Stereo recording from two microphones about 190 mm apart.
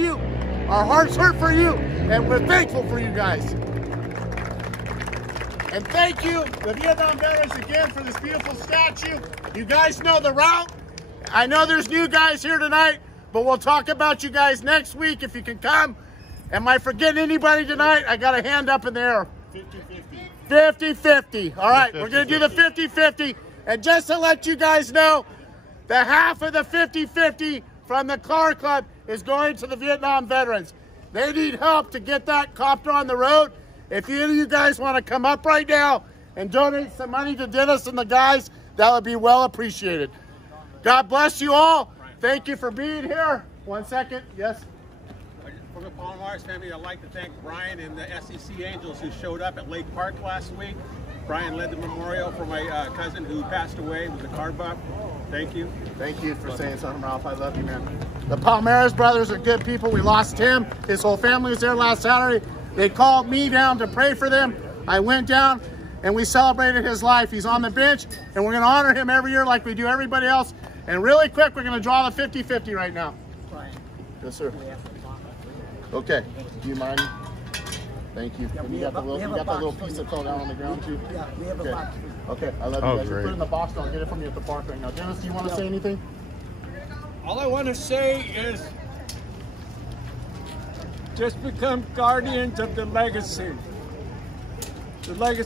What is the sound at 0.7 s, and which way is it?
A man's voice, centre (ahead or behind).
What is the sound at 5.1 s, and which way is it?
Music, 55° right (ahead or behind).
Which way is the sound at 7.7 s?
50° left (ahead or behind).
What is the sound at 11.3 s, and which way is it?
A man's voice, centre (ahead or behind).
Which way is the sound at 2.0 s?
25° right (ahead or behind).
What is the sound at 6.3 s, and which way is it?
Speech, 40° left (ahead or behind).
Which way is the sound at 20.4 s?
Centre (ahead or behind).